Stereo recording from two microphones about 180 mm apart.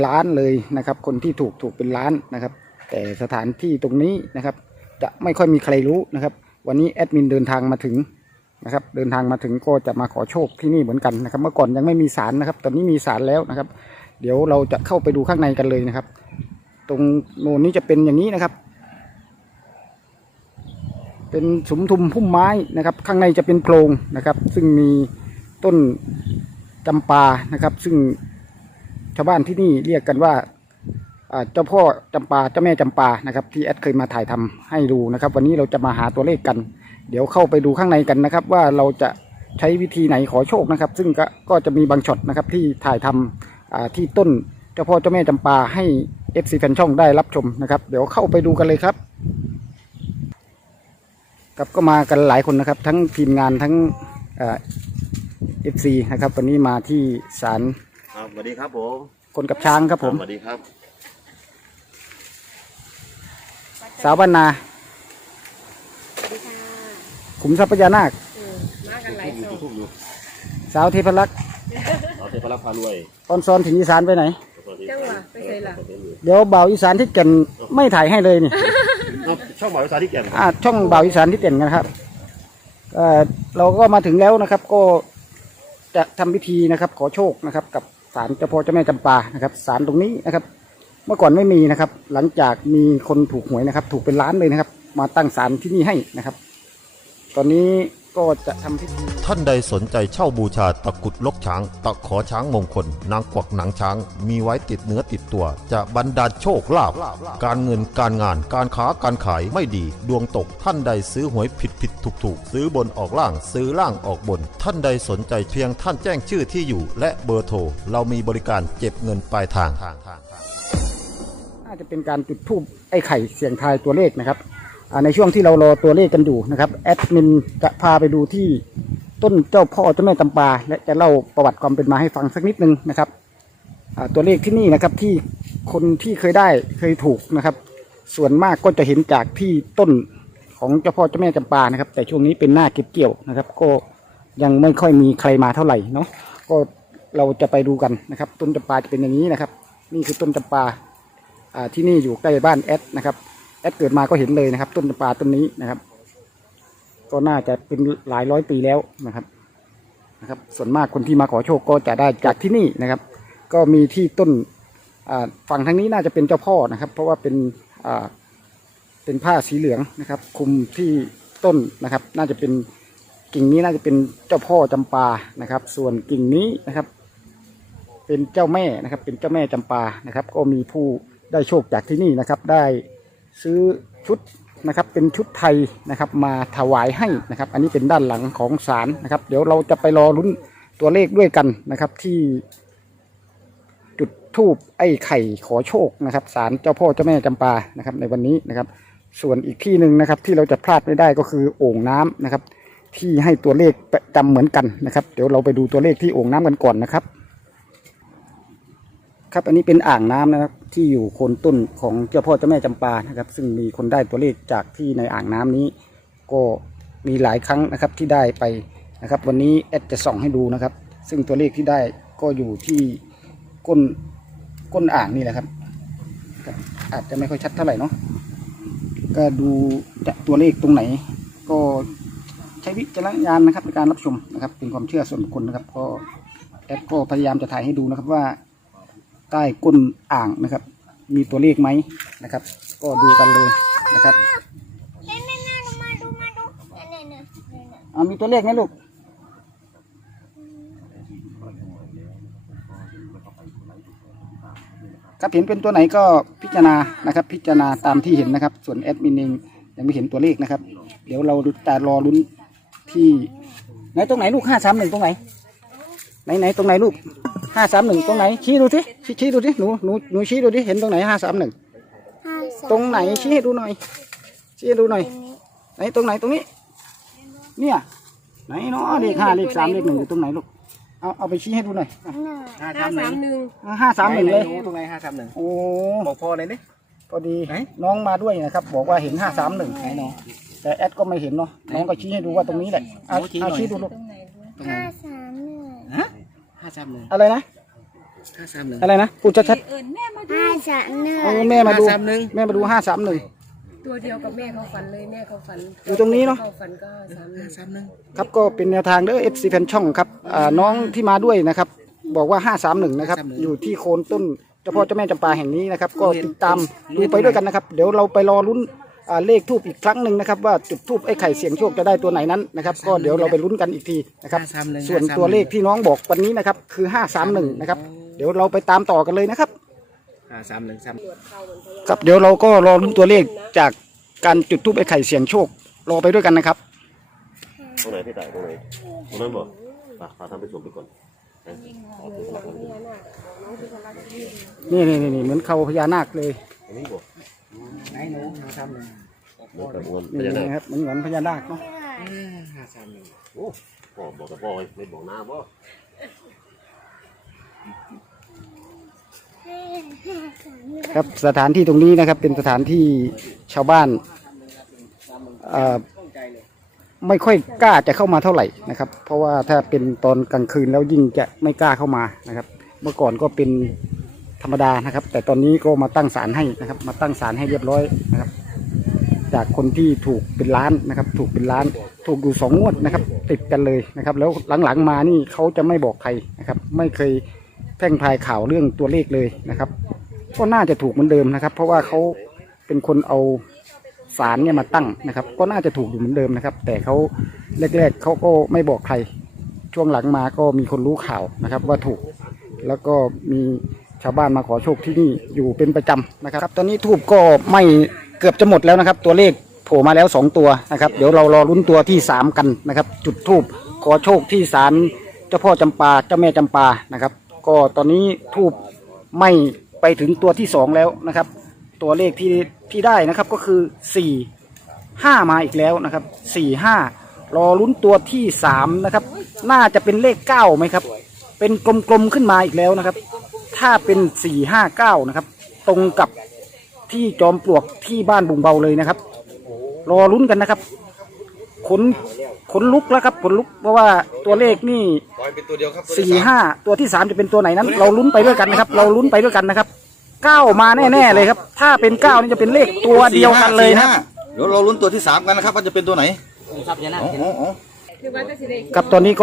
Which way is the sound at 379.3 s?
5° left (ahead or behind).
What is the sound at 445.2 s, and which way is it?
A man's voice, 60° left (ahead or behind).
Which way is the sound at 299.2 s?
25° left (ahead or behind).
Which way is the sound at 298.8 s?
Centre (ahead or behind).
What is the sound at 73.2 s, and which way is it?
A man's voice, 20° left (ahead or behind).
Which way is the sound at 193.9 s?
10° left (ahead or behind).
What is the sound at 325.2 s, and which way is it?
Speech, centre (ahead or behind).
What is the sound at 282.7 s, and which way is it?
Speech, 50° left (ahead or behind).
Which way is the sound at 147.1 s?
5° left (ahead or behind).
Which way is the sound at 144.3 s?
20° left (ahead or behind).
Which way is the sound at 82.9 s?
15° left (ahead or behind).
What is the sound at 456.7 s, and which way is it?
Speech, 20° left (ahead or behind).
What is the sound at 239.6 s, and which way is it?
Speech, 15° left (ahead or behind).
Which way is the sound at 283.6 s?
10° right (ahead or behind).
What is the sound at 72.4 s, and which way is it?
Speech, 40° right (ahead or behind).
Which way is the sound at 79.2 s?
55° right (ahead or behind).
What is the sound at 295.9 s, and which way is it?
Speech, 35° left (ahead or behind).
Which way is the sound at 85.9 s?
5° left (ahead or behind).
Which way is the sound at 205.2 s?
5° left (ahead or behind).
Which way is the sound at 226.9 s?
Centre (ahead or behind).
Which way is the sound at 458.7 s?
5° left (ahead or behind).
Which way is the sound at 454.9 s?
30° left (ahead or behind).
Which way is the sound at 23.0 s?
10° left (ahead or behind).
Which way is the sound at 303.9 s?
60° left (ahead or behind).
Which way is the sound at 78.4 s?
65° left (ahead or behind).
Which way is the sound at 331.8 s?
Centre (ahead or behind).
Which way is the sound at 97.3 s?
Centre (ahead or behind).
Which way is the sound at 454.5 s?
45° left (ahead or behind).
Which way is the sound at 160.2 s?
Centre (ahead or behind).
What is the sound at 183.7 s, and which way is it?
A man's voice, 20° left (ahead or behind).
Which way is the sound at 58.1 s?
20° left (ahead or behind).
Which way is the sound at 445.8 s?
15° left (ahead or behind).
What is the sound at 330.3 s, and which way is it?
Speech, 65° left (ahead or behind).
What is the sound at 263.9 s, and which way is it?
Speech, 10° left (ahead or behind).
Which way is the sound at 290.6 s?
10° right (ahead or behind).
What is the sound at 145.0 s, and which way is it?
Speech, 10° left (ahead or behind).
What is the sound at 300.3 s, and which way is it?
Speech, 55° left (ahead or behind).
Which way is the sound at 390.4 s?
5° left (ahead or behind).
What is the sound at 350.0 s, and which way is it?
Speech, 55° left (ahead or behind).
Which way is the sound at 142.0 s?
35° left (ahead or behind).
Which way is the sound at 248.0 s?
20° left (ahead or behind).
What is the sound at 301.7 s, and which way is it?
Speech, 65° left (ahead or behind).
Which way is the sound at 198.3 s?
10° left (ahead or behind).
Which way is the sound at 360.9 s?
5° left (ahead or behind).